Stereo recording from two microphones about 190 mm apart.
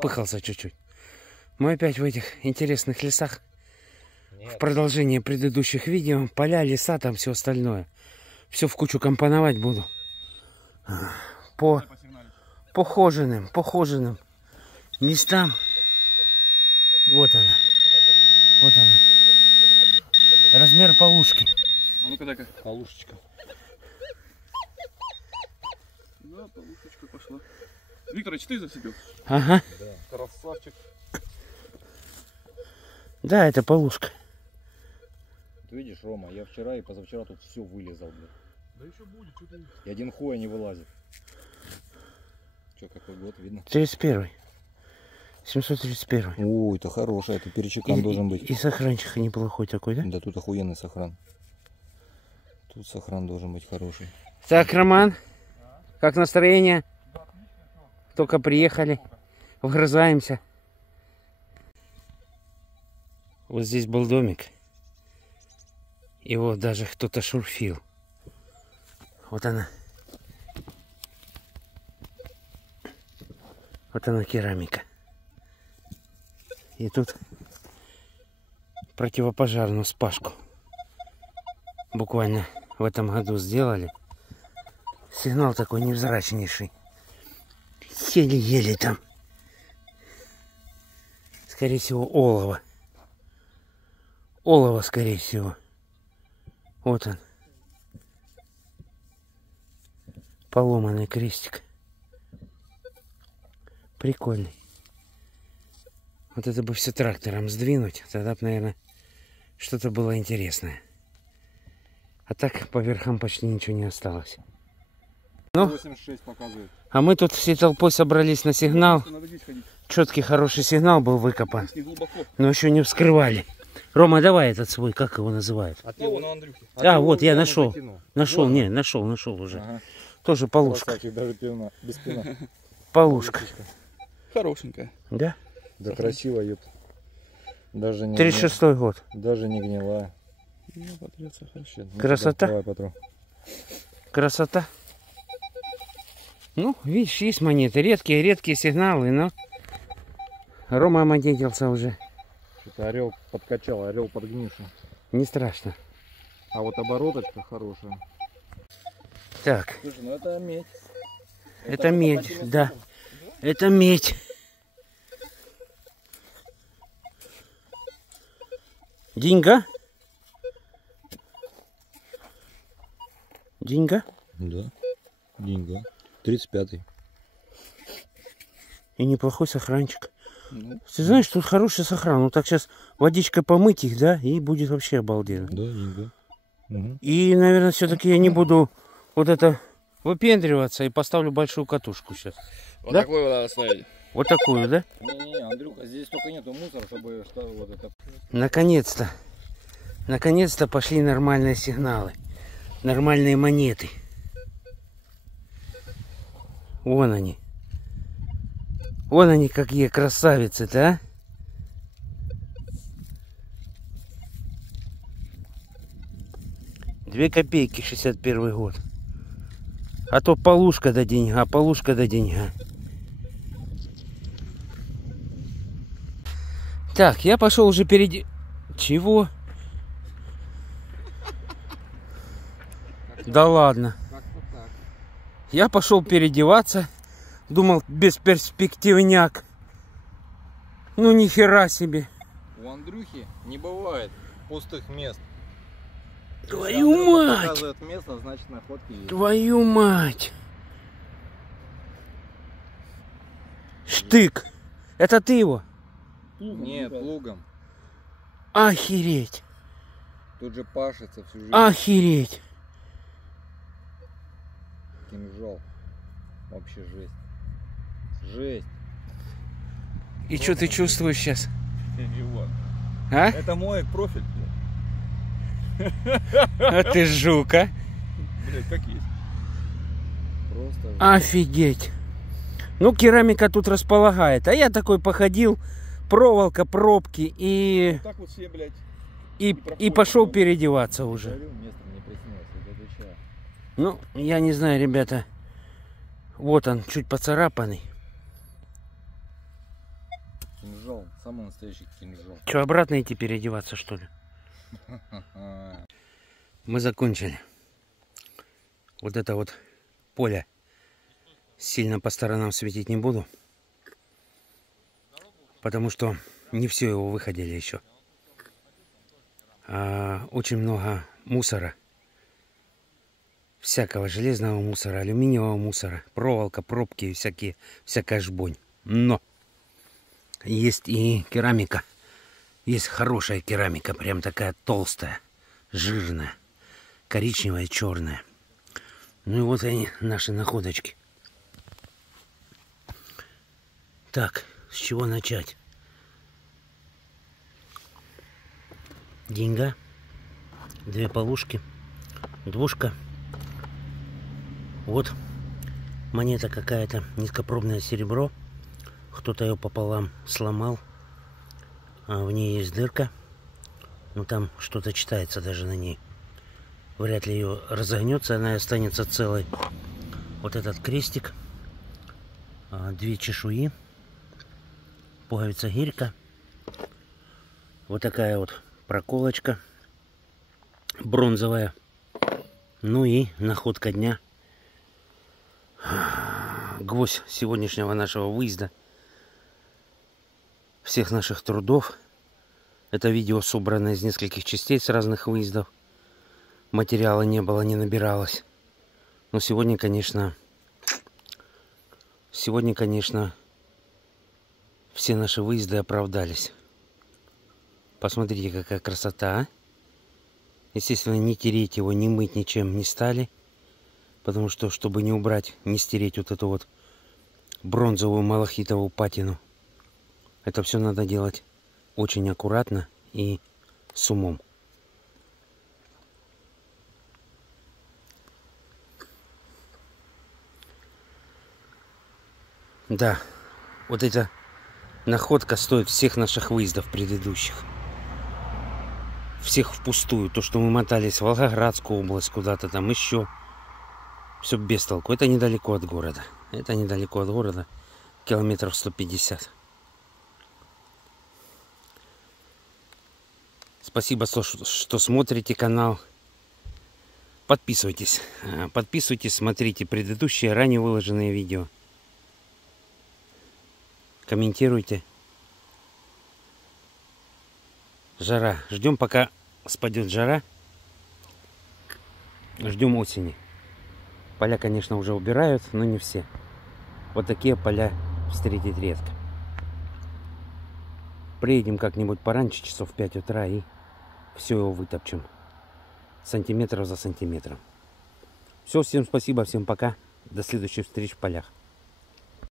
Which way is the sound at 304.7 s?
Centre (ahead or behind).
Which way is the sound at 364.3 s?
5° left (ahead or behind).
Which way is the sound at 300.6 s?
15° right (ahead or behind).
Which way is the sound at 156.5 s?
20° right (ahead or behind).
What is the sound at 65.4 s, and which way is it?
Music, 35° left (ahead or behind).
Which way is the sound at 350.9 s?
5° left (ahead or behind).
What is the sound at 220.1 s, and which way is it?
Speech, 5° left (ahead or behind).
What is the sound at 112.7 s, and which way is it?
Speech, 15° left (ahead or behind).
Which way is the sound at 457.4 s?
5° left (ahead or behind).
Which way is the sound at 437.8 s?
40° right (ahead or behind).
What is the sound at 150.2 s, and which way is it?
Speech, 20° left (ahead or behind).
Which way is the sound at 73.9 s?
15° left (ahead or behind).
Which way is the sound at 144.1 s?
5° left (ahead or behind).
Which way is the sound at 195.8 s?
60° right (ahead or behind).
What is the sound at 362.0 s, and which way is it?
Speech, 5° left (ahead or behind).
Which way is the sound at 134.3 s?
45° left (ahead or behind).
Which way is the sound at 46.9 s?
35° left (ahead or behind).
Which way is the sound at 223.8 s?
20° left (ahead or behind).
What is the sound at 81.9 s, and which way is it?
Speech, 5° left (ahead or behind).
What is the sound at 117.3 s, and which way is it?
Speech, 5° left (ahead or behind).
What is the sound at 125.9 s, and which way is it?
Speech, 55° left (ahead or behind).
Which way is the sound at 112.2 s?
5° left (ahead or behind).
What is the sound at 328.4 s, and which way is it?
Speech, centre (ahead or behind).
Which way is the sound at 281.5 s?
5° left (ahead or behind).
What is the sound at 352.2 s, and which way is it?
Mechanisms, 5° left (ahead or behind).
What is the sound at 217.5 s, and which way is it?
Speech, 5° left (ahead or behind).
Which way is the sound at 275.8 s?
10° left (ahead or behind).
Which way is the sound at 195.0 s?
80° left.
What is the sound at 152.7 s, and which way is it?
Speech, 15° right (ahead or behind).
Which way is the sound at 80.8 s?
20° right (ahead or behind).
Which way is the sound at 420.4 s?
5° left (ahead or behind).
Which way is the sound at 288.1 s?
50° right (ahead or behind).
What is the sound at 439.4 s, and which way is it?
Speech, 5° left (ahead or behind).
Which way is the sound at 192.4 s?
30° left (ahead or behind).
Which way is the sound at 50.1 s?
35° left (ahead or behind).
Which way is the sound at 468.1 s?
5° left (ahead or behind).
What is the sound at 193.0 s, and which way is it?
Speech, 55° left (ahead or behind).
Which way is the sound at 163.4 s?
5° left (ahead or behind).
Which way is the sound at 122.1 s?
15° left (ahead or behind).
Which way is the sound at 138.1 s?
10° left (ahead or behind).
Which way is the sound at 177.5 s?
50° left (ahead or behind).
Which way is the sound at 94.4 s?
5° left (ahead or behind).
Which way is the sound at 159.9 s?
50° right (ahead or behind).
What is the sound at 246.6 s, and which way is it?
Speech, 5° left (ahead or behind).